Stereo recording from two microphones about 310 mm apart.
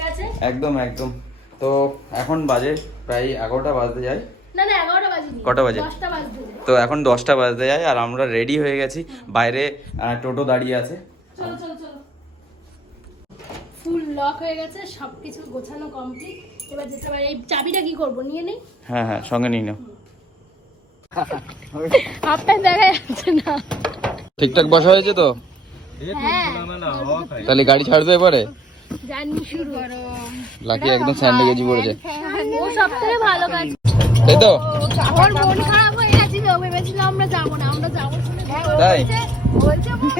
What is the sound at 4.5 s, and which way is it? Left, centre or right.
A woman's voice, left.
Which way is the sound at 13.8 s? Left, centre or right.
Centre.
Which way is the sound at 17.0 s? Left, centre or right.
Right.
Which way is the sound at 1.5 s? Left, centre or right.
Centre.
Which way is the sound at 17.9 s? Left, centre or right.
Centre.